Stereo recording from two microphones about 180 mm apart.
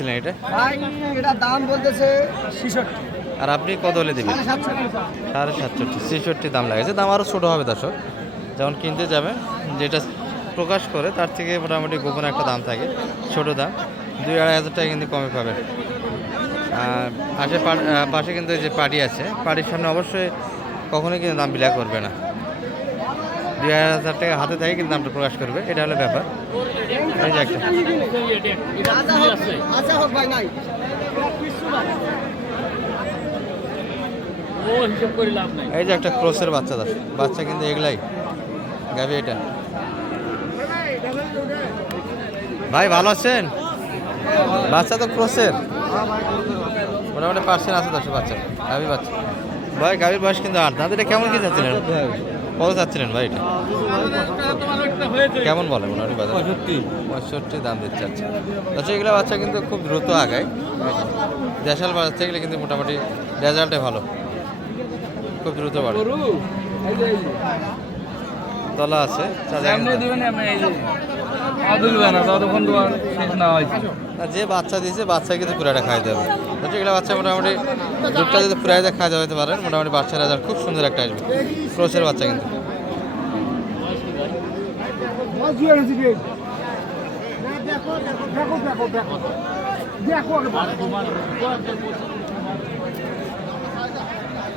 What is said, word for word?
এটা ভাই এটা দাম বলতেছে ছেষট্টি আর আপনি কত হলে দিবেন? সাড়ে সাতষট্টি ছেষট্টি দাম লাগেছে। দাম আরও ছোটো হবে দর্শক, যেমন কিনতে যাবেন যেটা প্রকাশ করে তার থেকে মোটামুটি গোপন একটা দাম থাকে, ছোটো দাম দুই আড়াই হাজার টাকা কিন্তু কমে পাবেন। আর পাশে পাশে কিন্তু যে পার্টি আছে, পার্টির সামনে অবশ্যই কখনোই কিন্তু দাম বিলাপ করবে না, দুই আড়াই হাজার টাকা হাতে থাকে কিন্তু দামটা প্রকাশ করবে, এটা হলো ব্যাপার। এই যে একটা এই যে একটা ক্রসের বাচ্চা দাস বাচ্চা কিন্তু এগুলাই গাবি। এটা ভাই ভালো আছেন? বাচ্চা তো ক্রসের মোটামুটি পার্সেন্ট আছে দশ বাচ্চা গাভি বাচ্চা। ভাই গাভির বয়স কিন্তু আট দাঁত। এটা কেমন কি চাচ্ছিলেন? কত চাচ্ছিলেন ভাই? এটা কেমন বলে মোটামুটি পঁয়ষট্টি পঁয়ষট্টি দাম দিতে চাচ্ছে। আচ্ছা এগুলো বাচ্চা কিন্তু খুব দ্রুত আগায়, দেশাল বাচ্চা গেলে কিন্তু মোটামুটি রেজাল্টে ভালো, খুব দ্রুত বাড়ে। তলা আছে যে বাচ্চা দিয়েছে বাচ্চা কিন্তু পুরাটা খাই দেবে। এগুলো বাচ্চা মোটামুটি দুধটা যদি পুরাই দিয়ে খাই দেওয়া হতে পারেন মোটামুটি বাচ্চা রেজাল্ট খুব সুন্দর একটা আসবে। ক্রসের বাচ্চা কিন্তু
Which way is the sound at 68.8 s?
5° left (ahead or behind).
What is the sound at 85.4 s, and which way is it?
Speech, 55° right (ahead or behind).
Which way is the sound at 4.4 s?
15° left (ahead or behind).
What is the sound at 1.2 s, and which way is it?
Speech, 15° left (ahead or behind).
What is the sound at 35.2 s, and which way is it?
Speech, 10° right (ahead or behind).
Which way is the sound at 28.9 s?
60° right (ahead or behind).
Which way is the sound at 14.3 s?
5° left (ahead or behind).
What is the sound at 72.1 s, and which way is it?
A man's voice, 30° right (ahead or behind).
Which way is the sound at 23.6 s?
5° left (ahead or behind).